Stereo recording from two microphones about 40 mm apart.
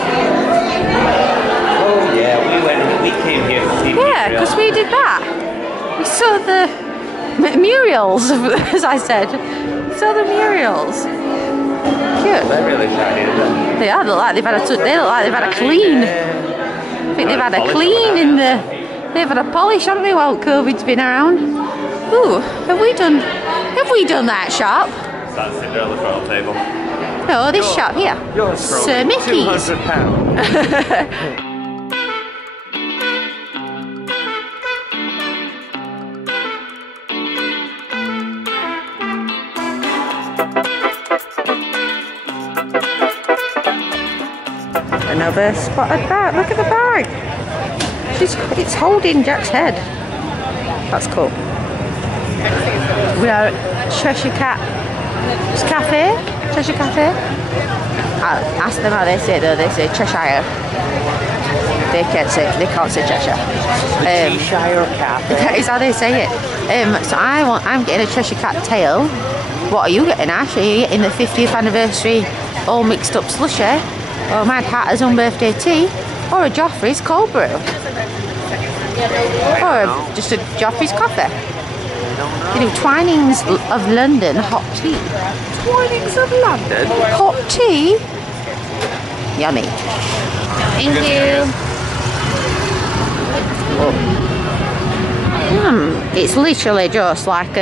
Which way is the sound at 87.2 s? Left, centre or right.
Centre.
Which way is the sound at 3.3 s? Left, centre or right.
Left.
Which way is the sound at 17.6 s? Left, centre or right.
Right.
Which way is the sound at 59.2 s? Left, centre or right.
Centre.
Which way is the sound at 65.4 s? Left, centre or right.
Centre.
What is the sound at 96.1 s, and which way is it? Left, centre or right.
Speech, centre.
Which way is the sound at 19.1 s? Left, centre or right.
Centre.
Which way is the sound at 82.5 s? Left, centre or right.
Centre.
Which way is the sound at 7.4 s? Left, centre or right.
Centre.